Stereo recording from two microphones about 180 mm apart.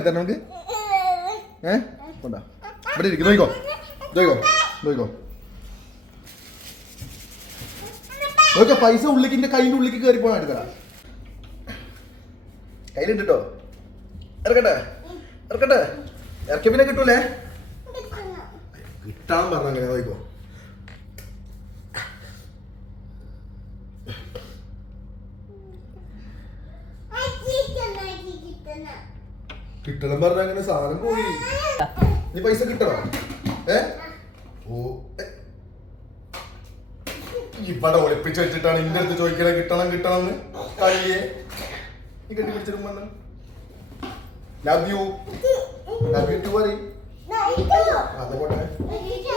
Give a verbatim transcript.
നമുക്ക് ഏ കൊണ്ടാ ഇവിടെ ഇരിക്കും. നോക്കോ നോക്കോ നോക്കോ നോക്കോ പൈസ ഉള്ളിക്ക് എന്റെ കൈൻ്റെ ഉള്ളിക്ക് കയറി പോകാൻ എടുക്കടാ. കയ്യിലിട്ടോ ഇറക്കട്ടെ ഇറക്കട്ടെ ഇറക്കിയ പിന്നെ കിട്ടൂലേ കിട്ടാൻ പറഞ്ഞ അങ്ങനെ നോക്കോ. കിട്ടണം പറഞ്ഞ അങ്ങനെ സാധനം പോയി. നീ പൈസ കിട്ടണോ? ഏ ഓ ഇവിടെ ഒളിപ്പിച്ച് വെച്ചിട്ടാണ് ഇന്റെ അടുത്ത് ചോദിക്കണേ കിട്ടണം കിട്ടണം കളിയെ. നീ കെട്ടി പിടിച്ചിരുമ്പോ love you love you to പറയും. അതുകൊണ്ടേ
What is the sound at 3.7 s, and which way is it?
Laughter, 30° left (ahead or behind).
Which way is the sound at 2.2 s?
25° left (ahead or behind).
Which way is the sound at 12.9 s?
20° left (ahead or behind).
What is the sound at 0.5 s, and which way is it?
Babbling, 25° left (ahead or behind).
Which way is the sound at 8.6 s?
25° left (ahead or behind).